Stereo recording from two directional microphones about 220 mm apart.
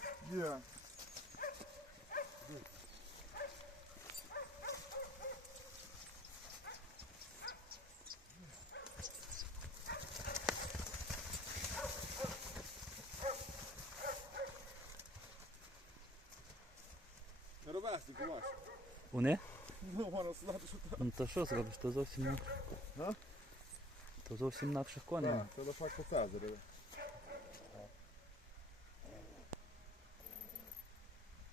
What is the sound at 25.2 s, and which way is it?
Speech, 25° left (ahead or behind).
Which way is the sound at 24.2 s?
Centre (ahead or behind).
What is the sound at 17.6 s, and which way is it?
Speech, 20° right (ahead or behind).